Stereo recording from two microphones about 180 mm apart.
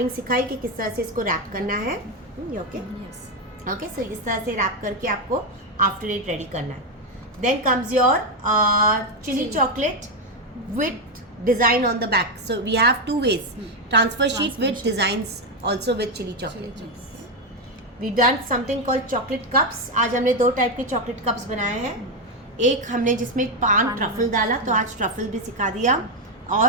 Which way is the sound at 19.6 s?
45° right (ahead or behind).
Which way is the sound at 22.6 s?
45° right (ahead or behind).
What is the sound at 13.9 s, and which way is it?
A woman's voice, 75° right (ahead or behind).